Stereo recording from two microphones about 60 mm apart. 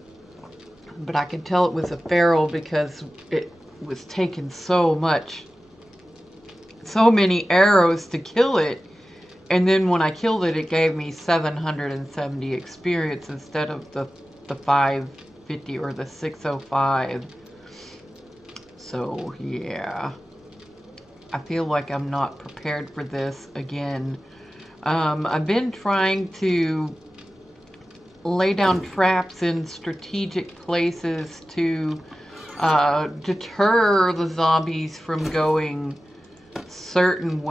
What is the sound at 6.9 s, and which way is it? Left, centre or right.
Speech, centre.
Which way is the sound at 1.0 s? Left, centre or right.
Centre.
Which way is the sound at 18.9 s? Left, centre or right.
Centre.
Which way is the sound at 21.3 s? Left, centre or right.
Centre.